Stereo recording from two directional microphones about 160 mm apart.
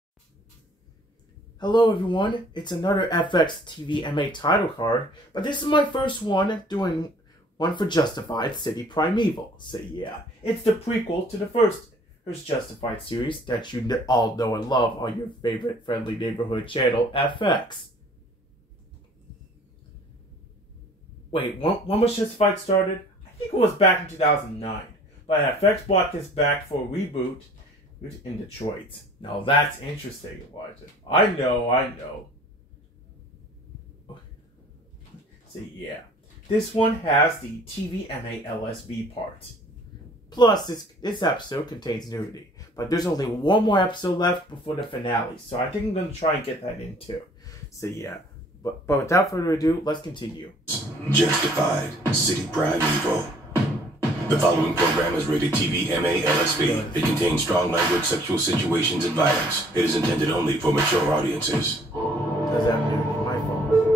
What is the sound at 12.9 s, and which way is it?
Speech, 30° left (ahead or behind).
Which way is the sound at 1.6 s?
30° left (ahead or behind).